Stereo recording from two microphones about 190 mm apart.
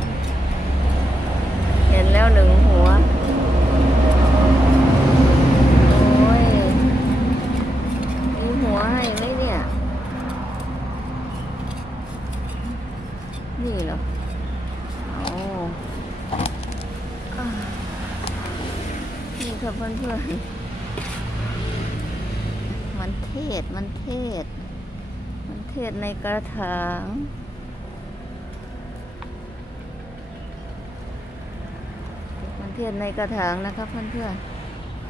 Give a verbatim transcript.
เห็นแล้วหนึ่งหัวโอ้ยมีหัวให้ไหมเนี่ยนี่เหรออ๋อนี่ค่ะเพื่อนๆมันเทศมันเทศมันเทศในกระถางมันเทศในกระถางนะครับเพื่อนๆ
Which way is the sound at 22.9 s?
15° left (ahead or behind).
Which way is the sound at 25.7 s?
10° left (ahead or behind).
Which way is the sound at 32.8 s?
15° left (ahead or behind).